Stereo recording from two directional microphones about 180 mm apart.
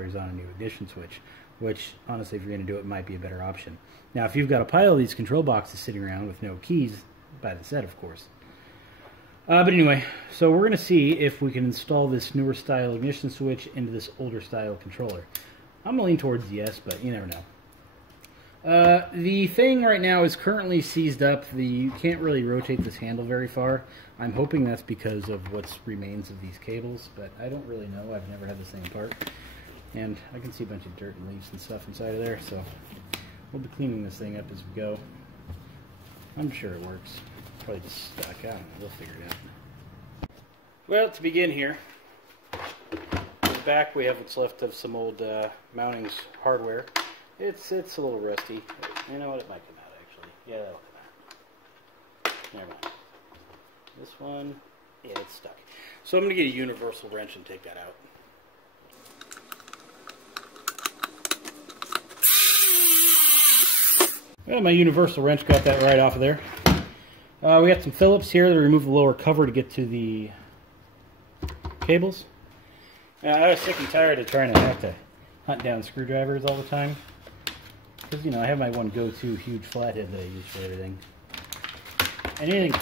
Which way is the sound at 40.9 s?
50° right (ahead or behind).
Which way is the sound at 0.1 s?
65° right (ahead or behind).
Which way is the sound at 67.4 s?
50° right (ahead or behind).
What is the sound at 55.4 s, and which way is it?
Speech, 60° right (ahead or behind).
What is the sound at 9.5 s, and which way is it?
Speech, 60° right (ahead or behind).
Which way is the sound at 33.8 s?
55° right (ahead or behind).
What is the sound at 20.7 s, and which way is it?
Speech, 65° right (ahead or behind).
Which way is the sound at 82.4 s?
50° right (ahead or behind).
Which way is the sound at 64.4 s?
50° right (ahead or behind).